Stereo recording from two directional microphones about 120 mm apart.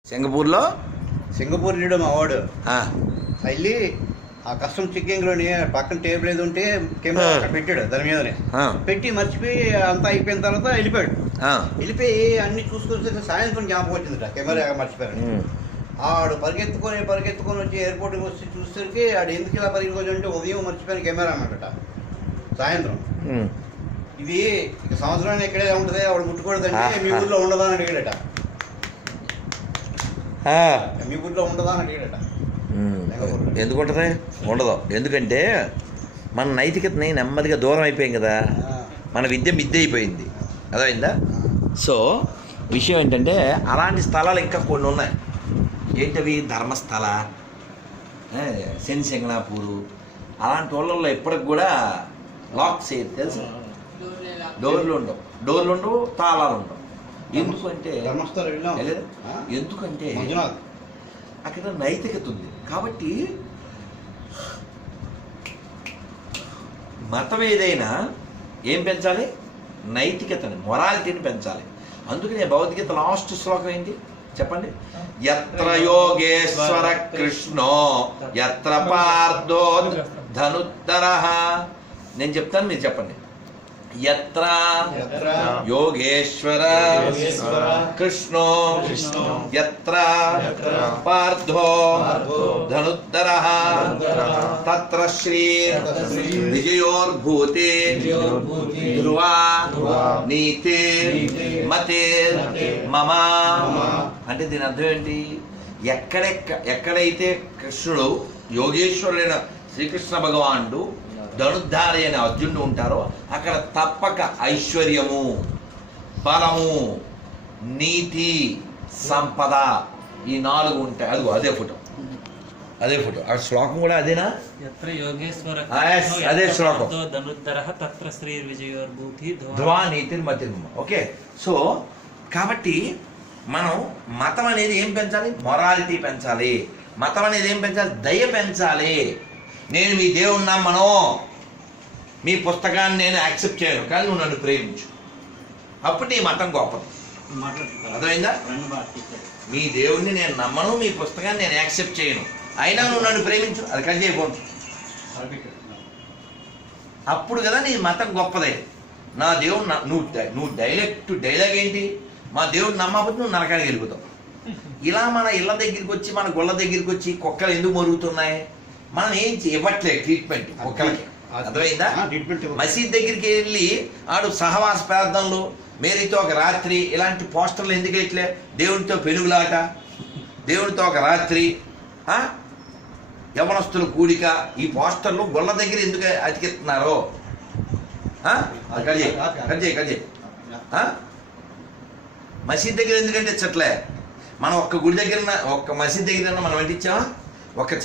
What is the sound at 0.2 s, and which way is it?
A man's voice, 35° right (ahead or behind).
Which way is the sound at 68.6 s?
10° right (ahead or behind).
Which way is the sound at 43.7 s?
20° left (ahead or behind).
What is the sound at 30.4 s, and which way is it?
A man's voice, 15° right (ahead or behind).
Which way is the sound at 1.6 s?
Centre (ahead or behind).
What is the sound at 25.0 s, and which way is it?
A man's voice, 35° right (ahead or behind).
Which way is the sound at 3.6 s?
30° right (ahead or behind).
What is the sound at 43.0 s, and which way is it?
Speech, 50° left (ahead or behind).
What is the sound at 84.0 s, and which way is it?
Speech, 15° right (ahead or behind).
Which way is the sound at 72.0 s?
10° right (ahead or behind).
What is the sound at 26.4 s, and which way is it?
A man's voice, 40° right (ahead or behind).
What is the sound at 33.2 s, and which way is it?
A man's voice, 15° right (ahead or behind).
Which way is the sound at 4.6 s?
20° right (ahead or behind).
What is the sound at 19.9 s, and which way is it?
A man's voice, 30° right (ahead or behind).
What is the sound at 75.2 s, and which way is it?
Speech, 15° right (ahead or behind).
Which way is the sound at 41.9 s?
90° left.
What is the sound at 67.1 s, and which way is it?
A man's voice, 45° right (ahead or behind).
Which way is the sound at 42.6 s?
70° left (ahead or behind).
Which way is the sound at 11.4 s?
30° right (ahead or behind).